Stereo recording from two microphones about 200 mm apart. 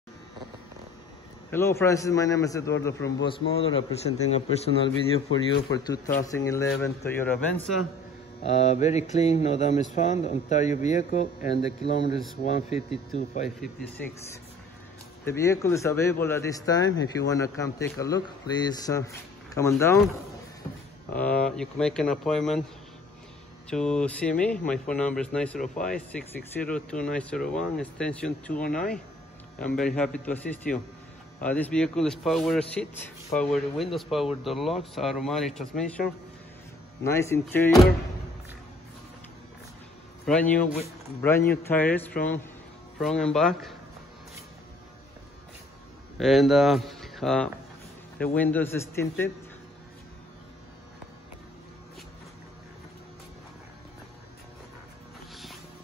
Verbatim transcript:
Hello friends, my name is Eduardo from Boss Motor, representing a personal video for you for two thousand eleven Toyota Venza. Uh, very clean, no damage found, Ontario vehicle, and the kilometers one fifty-two five fifty-six. The vehicle is available at this time. If you want to come take a look, please uh, come on down. Uh, you can make an appointment to see me. My phone number is nine zero five, six six zero, two nine zero one, extension two oh nine. I'm very happy to assist you. Uh, this vehicle is power seats, power windows, power door locks, automatic transmission, nice interior, brand new, brand new tires from front and back, and uh, uh, the windows is tinted.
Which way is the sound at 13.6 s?
10° left (ahead or behind).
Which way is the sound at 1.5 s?
15° left (ahead or behind).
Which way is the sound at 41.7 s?
10° left (ahead or behind).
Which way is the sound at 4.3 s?
30° left (ahead or behind).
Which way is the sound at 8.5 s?
35° left (ahead or behind).